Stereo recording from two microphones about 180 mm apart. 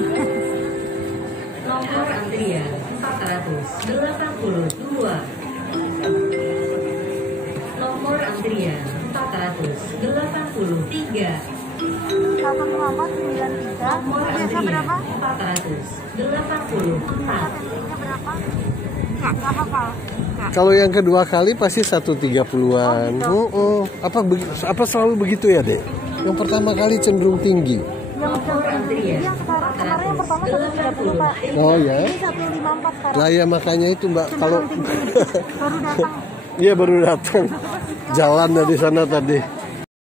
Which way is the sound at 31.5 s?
50° left (ahead or behind).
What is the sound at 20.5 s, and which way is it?
Speech, 20° left (ahead or behind).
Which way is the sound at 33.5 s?
30° left (ahead or behind).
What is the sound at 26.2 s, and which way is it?
Speech, 25° left (ahead or behind).